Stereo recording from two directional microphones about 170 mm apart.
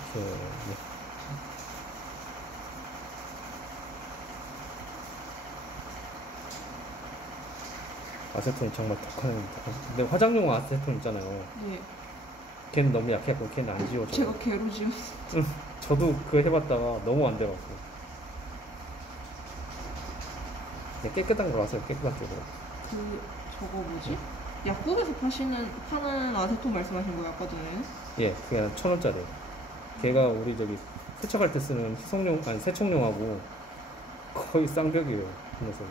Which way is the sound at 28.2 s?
35° left (ahead or behind).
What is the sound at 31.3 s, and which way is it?
Speech, 35° left (ahead or behind).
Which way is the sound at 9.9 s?
35° left (ahead or behind).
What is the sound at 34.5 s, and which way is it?
Speech, 35° left (ahead or behind).